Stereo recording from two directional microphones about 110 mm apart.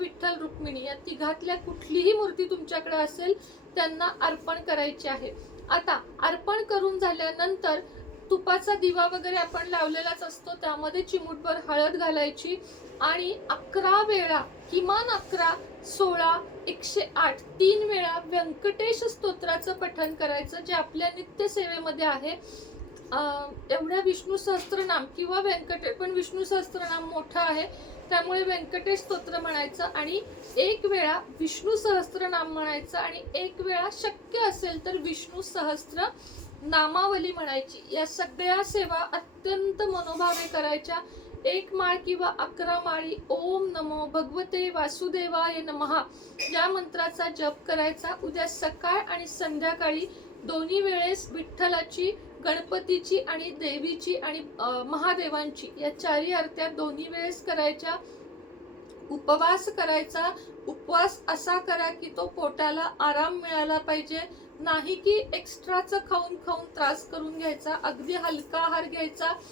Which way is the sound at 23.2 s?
40° left (ahead or behind).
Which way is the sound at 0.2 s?
40° left (ahead or behind).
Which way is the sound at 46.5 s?
40° left (ahead or behind).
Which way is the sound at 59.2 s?
40° left (ahead or behind).